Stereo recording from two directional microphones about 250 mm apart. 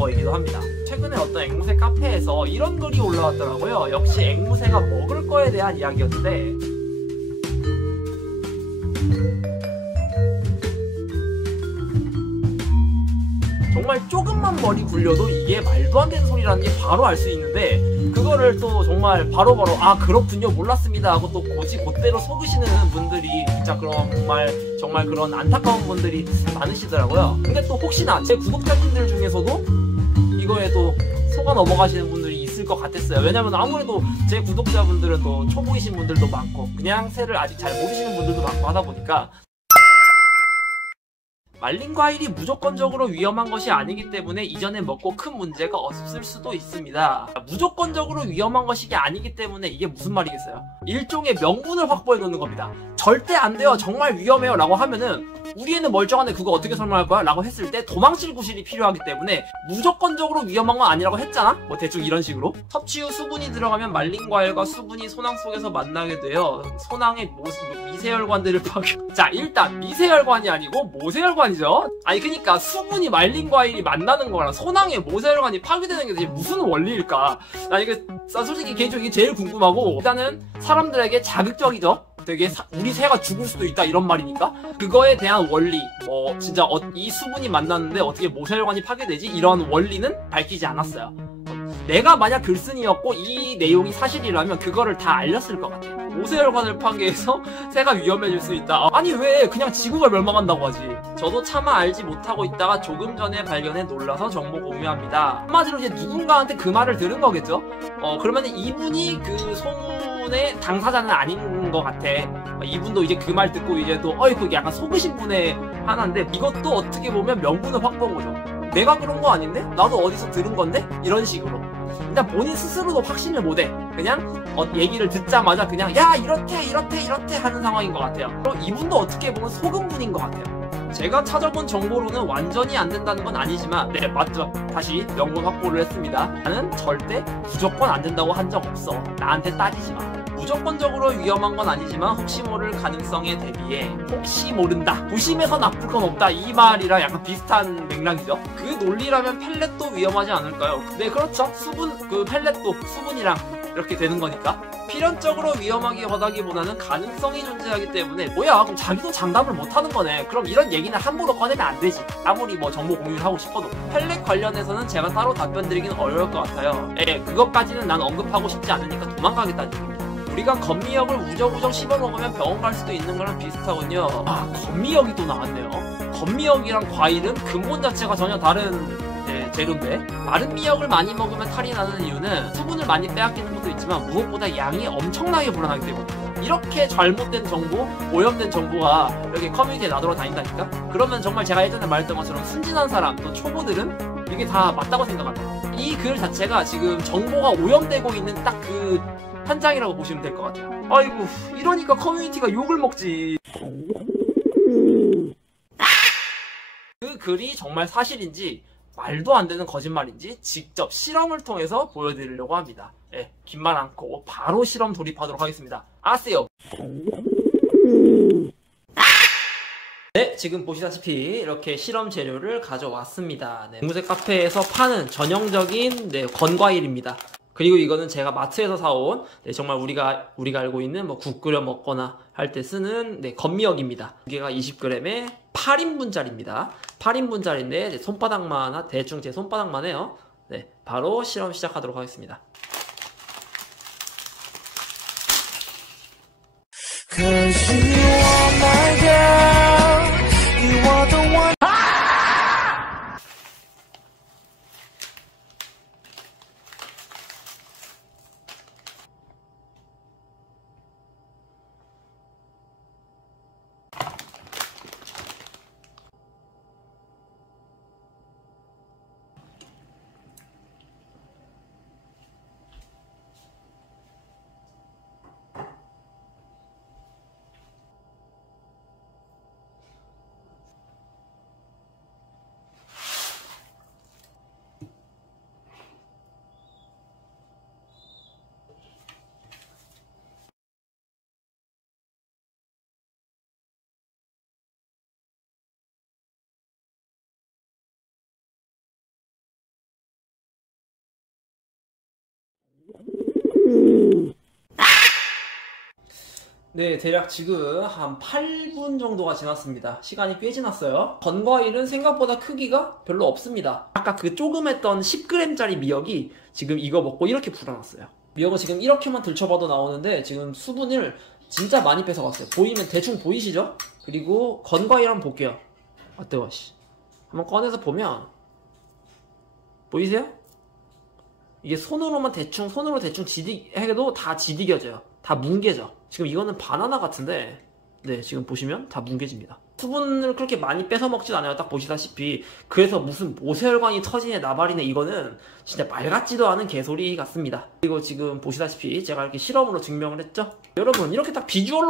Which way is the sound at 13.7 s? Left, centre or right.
Centre.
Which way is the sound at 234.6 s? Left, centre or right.
Centre.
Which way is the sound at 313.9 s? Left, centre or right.
Centre.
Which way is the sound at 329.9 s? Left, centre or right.
Centre.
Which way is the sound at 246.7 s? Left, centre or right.
Centre.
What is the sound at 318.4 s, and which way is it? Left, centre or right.
Speech, right.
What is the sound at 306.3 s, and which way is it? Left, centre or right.
Speech, right.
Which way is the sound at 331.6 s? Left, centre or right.
Centre.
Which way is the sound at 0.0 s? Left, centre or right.
Centre.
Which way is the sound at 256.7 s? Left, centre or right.
Centre.